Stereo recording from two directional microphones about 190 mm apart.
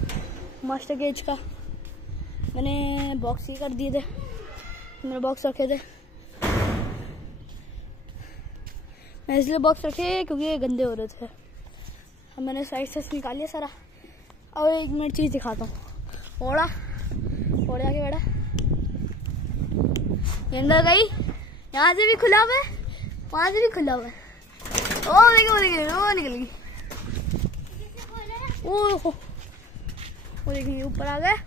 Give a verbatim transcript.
Master gauge का मैंने box ही कर दिए थे, मैंने बॉक्स रखे थे, मैं इसलिए बॉक्स रखे क्योंकि ये गंदे हो रहे थे। अब मैंने साइड से निकाल लिया सारा। अब एक मिनट चीज़ दिखाता हूँ। ओढ़ा ओढ़ जाके बैठा, अंदर गई, यहाँ से भी खुला हुआ है, वहाँ से भी खुला हुआ है। ओ देखो देखिए वो निकल गई, ओ वो देखिए ऊपर आ गए,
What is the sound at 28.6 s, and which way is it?
A child's voice, 25° left (ahead or behind).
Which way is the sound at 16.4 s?
15° left (ahead or behind).